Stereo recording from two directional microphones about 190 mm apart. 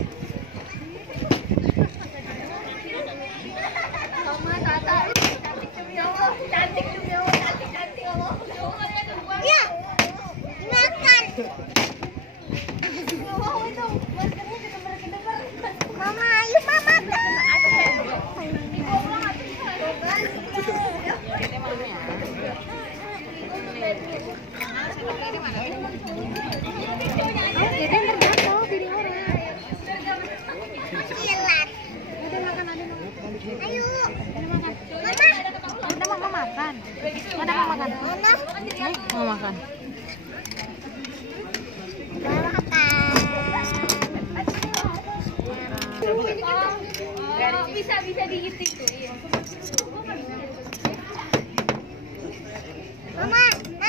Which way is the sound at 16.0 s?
10° left (ahead or behind).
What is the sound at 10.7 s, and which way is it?
Children playing, 30° left (ahead or behind).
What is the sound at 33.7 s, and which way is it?
Children playing, 55° left (ahead or behind).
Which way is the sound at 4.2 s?
50° left (ahead or behind).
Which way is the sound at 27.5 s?
45° left (ahead or behind).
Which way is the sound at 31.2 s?
50° left (ahead or behind).